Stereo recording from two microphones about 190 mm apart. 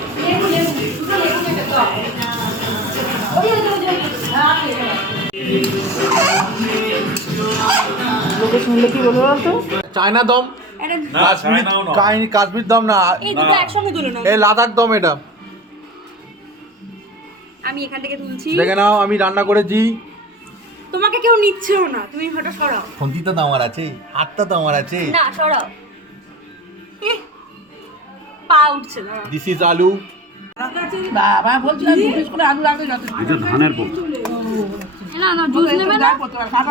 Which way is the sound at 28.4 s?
25° right (ahead or behind).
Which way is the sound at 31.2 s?
20° right (ahead or behind).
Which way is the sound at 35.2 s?
25° right (ahead or behind).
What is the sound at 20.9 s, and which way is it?
A woman's voice, 50° right (ahead or behind).